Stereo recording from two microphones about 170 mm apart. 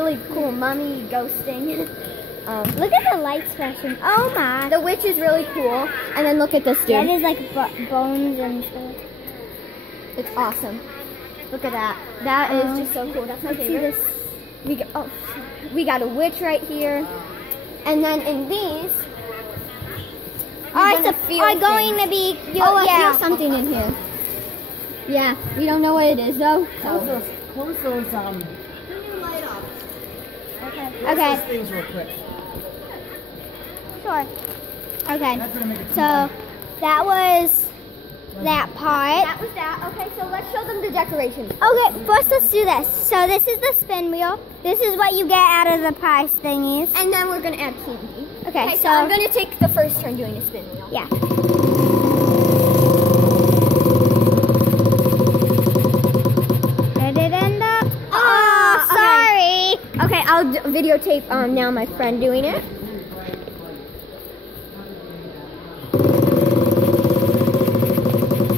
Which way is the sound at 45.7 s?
10° left (ahead or behind).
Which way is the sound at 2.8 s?
10° left (ahead or behind).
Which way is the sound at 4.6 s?
10° right (ahead or behind).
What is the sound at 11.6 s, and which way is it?
A woman's voice, 10° right (ahead or behind).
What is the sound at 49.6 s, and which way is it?
A woman's voice, 10° right (ahead or behind).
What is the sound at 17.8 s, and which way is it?
A woman's voice, 20° right (ahead or behind).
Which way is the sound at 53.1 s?
40° left (ahead or behind).